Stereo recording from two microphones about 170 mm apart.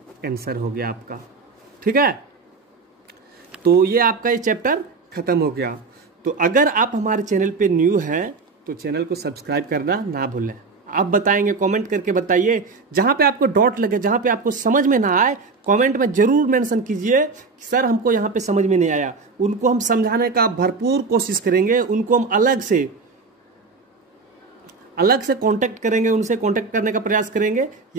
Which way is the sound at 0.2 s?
65° right (ahead or behind).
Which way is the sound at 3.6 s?
65° right (ahead or behind).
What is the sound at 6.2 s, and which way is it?
Speech, 55° right (ahead or behind).